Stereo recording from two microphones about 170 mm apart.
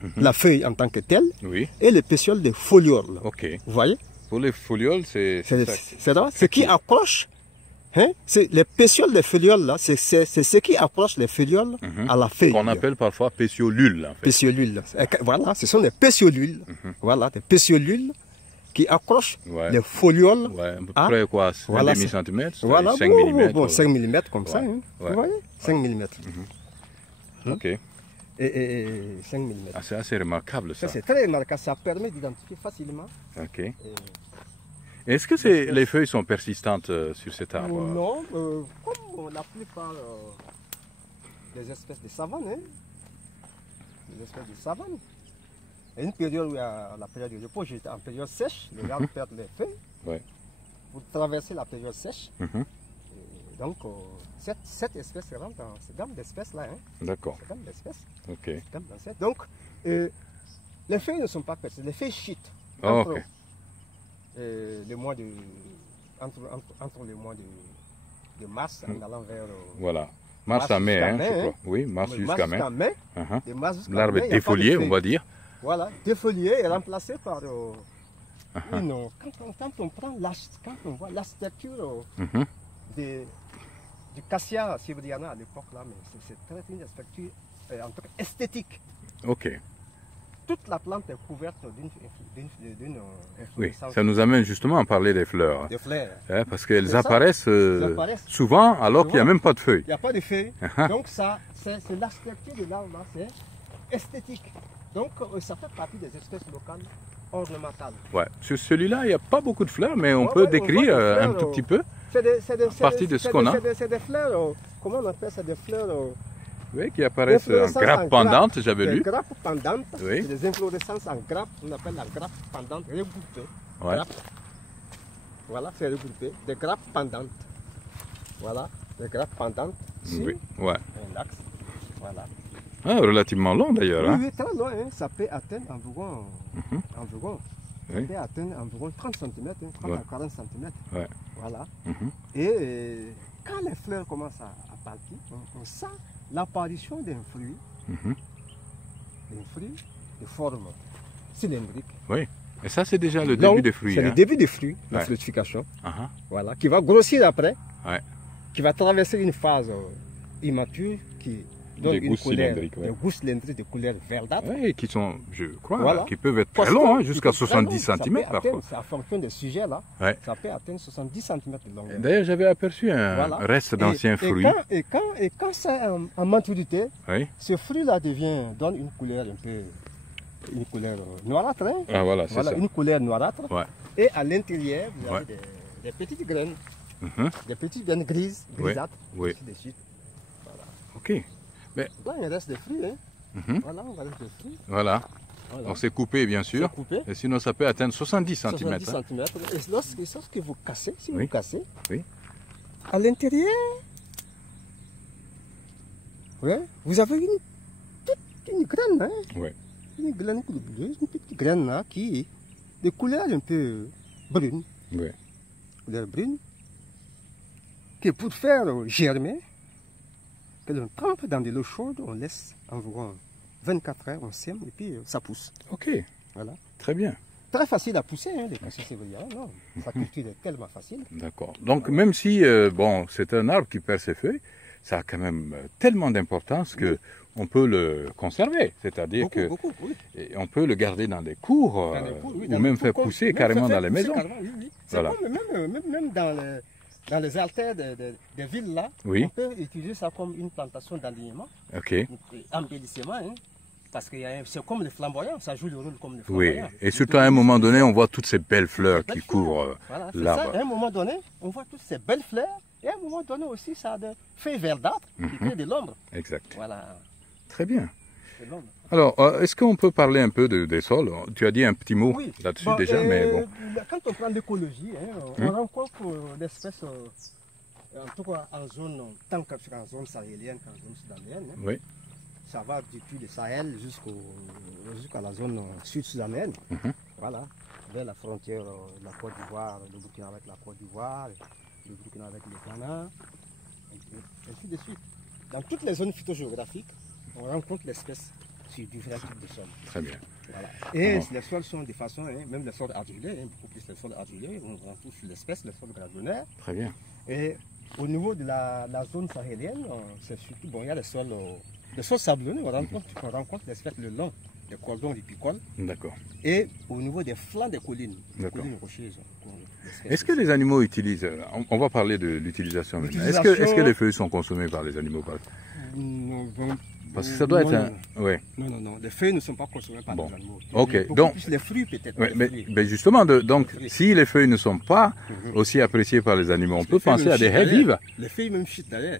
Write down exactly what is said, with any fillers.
mm-hmm. la feuille en tant que telle, oui. et les pétioles de folioles. Okay. Vous voyez? Pour les folioles, c'est ce qui accroche. Hein? Les pétioles de folioles, là, c'est ce qui accroche les folioles mm-hmm. à la feuille. Qu'on appelle parfois pétiolules. En fait. Pétiolules. Voilà, ce sont les pétiolules. Mm-hmm. Voilà, des pétiolules qui accrochent ouais. les folioles. Ouais, à peu près quoi, voilà, un demi centimètre, voilà, cinq millimètres. Bon, cinq millimètres comme ouais. ça. Hein? Ouais. Vous voyez? cinq millimètres. Mm-hmm. hein? Ok. Et, et, et cinq millimètres. Ah, c'est assez remarquable ça. ça c'est très remarquable, ça permet d'identifier facilement. Ok. Et, Est-ce que c'est, les feuilles sont persistantes euh, sur cet arbre? Non, euh, comme la plupart euh, des espèces de savane, hein, les espèces de savane. Il y a une période où il y a la période de repos, j'étais en période sèche, les arbres mm-hmm. perdent les feuilles. Ouais. Pour traverser la période sèche. Mm-hmm. Et donc, euh, cette, cette espèce rentre dans cette gamme d'espèces-là. Hein. D'accord. Cette gamme d'espèces. Ok. Donc, euh, les feuilles ne sont pas persistantes, les feuilles chutent. Oh, ok. Euh, le mois de, entre, entre, entre le mois de, de mars en allant vers... Euh, voilà. Mars, mars à mai, hein, mai, je crois. Oui, mars jusqu'à mai. mai. Uh-huh. L'arbre est défolié, on va dire. Voilà, défolié et remplacé par... Euh, uh-huh. une, quand, on, quand on prend quand on voit l'architecture euh, uh-huh. du Cassia sibériana à l'époque, là, mais c'est très une architecture euh, en tout cas esthétique. Ok. Toute la plante est couverte d'une inflorescence. Oui, ça nous amène justement à parler des fleurs. Des fleurs. Hein, parce qu'elles apparaissent, euh, apparaissent souvent alors qu'il n'y a même pas de feuilles. Il n'y a pas de feuilles. Donc ça, c'est l'architecture de l'arbre, c'est esthétique. Donc ça fait partie des espèces locales ornementales. Ouais. Sur celui-là, il n'y a pas beaucoup de fleurs, mais on ouais, peut ouais, décrire on fleurs, un tout petit peu à partir de ce qu'on a. C'est des fleurs, comment on appelle ça, des fleurs... Oui, qui apparaissent en grappe pendante, j'avais lu. Des grappes pendantes, oui. Des inflorescences en grappe, on appelle la grappe pendante regroupée. Ouais. Grappe. Voilà, c'est regroupé. Des grappes pendantes. Voilà, des grappes pendantes. Oui, ouais. Un axe. Voilà. Ah, relativement long d'ailleurs. Oui, hein. oui, très long. Hein. Ça peut atteindre environ, mm-hmm. environ, ça oui. peut atteindre environ trente centimètres, hein, trente ouais. à quarante centimètres. Ouais. Voilà. Mm-hmm. Et quand les fleurs commencent à, à partir, on, on sent l'apparition d'un fruit, mm-hmm. d'un fruit de forme cylindrique. Oui, et ça c'est déjà le Donc, début des fruits. C'est hein. le début des fruits, la ouais. fructification, uh-huh. voilà, qui va grossir après, ouais. qui va traverser une phase euh, immature qui donne des une couleur, ouais. des gousses cylindriques de couleur verdâtre. Oui, qui sont, je crois, voilà. qui peuvent être très longs, hein, jusqu'à soixante-dix centimètres parfois. C'est en fonction des sujets là, ouais. ça peut atteindre soixante-dix centimètres de longueur. D'ailleurs, j'avais aperçu un voilà. reste d'anciens fruits. Et quand, et quand, et quand c'est en, en maturité, oui. ce fruit là devient, donne une couleur un peu Une couleur noirâtre, hein? Ah, voilà, c'est voilà, ça. Une couleur noirâtre. Ouais. Et à l'intérieur, vous avez ouais. des, des petites graines. Mm-hmm. Des petites graines grises, grisâtres. Oui. oui. Voilà. Ok. Mais... Là, il reste des fruits, hein? Mm-hmm. Voilà, on va rester des fruits. Voilà. Voilà. Donc c'est coupé, bien sûr. Coupé. Et sinon, ça peut atteindre soixante-dix centimètres. soixante-dix centimètres. Hein. Et lorsque, lorsque vous cassez, si oui. vous cassez, oui. à l'intérieur, ouais, vous avez une petite une graine, hein? Ouais. Une graine bleue, une petite graine là, qui est de couleur un peu brune. Ouais. Couleur brune. Que pour faire germer, que l'on trempe dans de l'eau chaude, on laisse environ vingt-quatre heures, on sème et puis ça pousse. Ok. Voilà. Très bien. Très facile à pousser, hein, les cassis-sévoliaires. Non, sa culture est tellement facile. D'accord. Donc même si euh, bon, c'est un arbre qui perd ses feuilles, ça a quand même tellement d'importance que oui. on peut le conserver, c'est-à-dire que beaucoup, oui. et on peut le garder dans des cours, dans les cours oui, ou même faire pousser même carrément dans les maisons. Oui, oui. Voilà. Comme même, même, même dans, le, dans les artères de, de, de villes là, oui. on peut utiliser ça comme une plantation d'alignement, okay. embellissement. Hein. Parce que c'est comme le flamboyant, ça joue le rôle comme le flamboyant. Oui, et surtout à un moment donné, on voit toutes ces belles fleurs qui couvrent voilà, l'arbre. À un moment donné, on voit toutes ces belles fleurs, et à un moment donné aussi, ça a des feuilles verdâtres mm-hmm. qui créent de l'ombre. Exact. Voilà. Très bien. Alors, euh, est-ce qu'on peut parler un peu de, des sols? Tu as dit un petit mot oui. là-dessus bon, déjà, euh, mais bon. Quand on prend l'écologie, hein, on hum? rencontre l'espèce, euh, en tout cas en zone, tant qu'en zone sahélienne qu'en zone soudanaise. Hein. Oui. Ça va depuis le Sahel jusqu'au, jusqu'à la zone sud-soudanaise, mm-hmm. voilà, vers la frontière de la Côte d'Ivoire, le Burkina avec la Côte d'Ivoire, le Burkina avec le Ghana, et ainsi de suite. Dans toutes les zones phytogéographiques, on rencontre l'espèce sur différents types de sols. Très bien. Voilà. Et oh. les sols sont de façon, hein, même les sols argileux, hein, beaucoup plus les sols argileux, on rencontre l'espèce, les sols granulaires. Très bien. Et au niveau de la, la zone sahélienne, c'est surtout, bon, il y a les sols... Le sol sablonneux, on rencontre, on rencontre l'espèce le long des cordons ripicoles. D'accord. Et au niveau des flancs des collines, des collines rocheuses. Est-ce que les animaux utilisent, on, on va parler de l'utilisation maintenant, est-ce que, est-ce que les feuilles sont consommées par les animaux? Non, bon, parce que ça doit non, être un... Ouais. Non, non, non, les feuilles ne sont pas consommées par bon. les animaux. Ok, donc... Plus les fruits peut-être. Ouais, mais, mais justement, de, donc, les si les feuilles ne sont pas mm-hmm. aussi appréciées par les animaux, on les peut penser à des haies vives. Les feuilles même chutent d'ailleurs.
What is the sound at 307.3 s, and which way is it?
Speech, 65° left (ahead or behind).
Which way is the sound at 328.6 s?
80° left.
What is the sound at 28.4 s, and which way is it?
A man's voice, 60° left (ahead or behind).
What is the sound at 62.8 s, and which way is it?
Speech, 10° left (ahead or behind).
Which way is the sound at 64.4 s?
25° left (ahead or behind).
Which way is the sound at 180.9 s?
40° left (ahead or behind).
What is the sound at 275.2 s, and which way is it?
Speech, 20° left (ahead or behind).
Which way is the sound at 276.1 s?
10° left (ahead or behind).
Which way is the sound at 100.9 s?
45° left (ahead or behind).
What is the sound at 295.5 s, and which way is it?
Speech, 45° left (ahead or behind).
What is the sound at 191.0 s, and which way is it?
Speech, 10° left (ahead or behind).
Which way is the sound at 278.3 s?
55° right (ahead or behind).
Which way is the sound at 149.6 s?
15° left (ahead or behind).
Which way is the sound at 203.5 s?
35° left (ahead or behind).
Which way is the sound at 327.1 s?
20° left (ahead or behind).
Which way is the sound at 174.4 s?
50° left (ahead or behind).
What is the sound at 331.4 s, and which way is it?
Cricket, 55° left (ahead or behind).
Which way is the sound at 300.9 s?
75° left (ahead or behind).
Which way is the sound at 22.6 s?
50° left (ahead or behind).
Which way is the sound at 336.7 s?
30° left (ahead or behind).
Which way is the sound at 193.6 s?
20° left (ahead or behind).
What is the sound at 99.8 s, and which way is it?
Speech, 55° left (ahead or behind).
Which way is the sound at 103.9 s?
40° left (ahead or behind).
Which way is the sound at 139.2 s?
25° left (ahead or behind).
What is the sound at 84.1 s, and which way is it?
Speech, 10° left (ahead or behind).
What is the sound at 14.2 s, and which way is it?
Speech, 45° left (ahead or behind).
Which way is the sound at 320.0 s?
15° left (ahead or behind).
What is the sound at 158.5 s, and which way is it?
Speech, 60° left (ahead or behind).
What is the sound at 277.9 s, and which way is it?
Speech, 45° right (ahead or behind).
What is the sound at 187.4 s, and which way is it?
Speech, 25° left (ahead or behind).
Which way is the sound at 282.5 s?
90° right.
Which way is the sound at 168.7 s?
30° left (ahead or behind).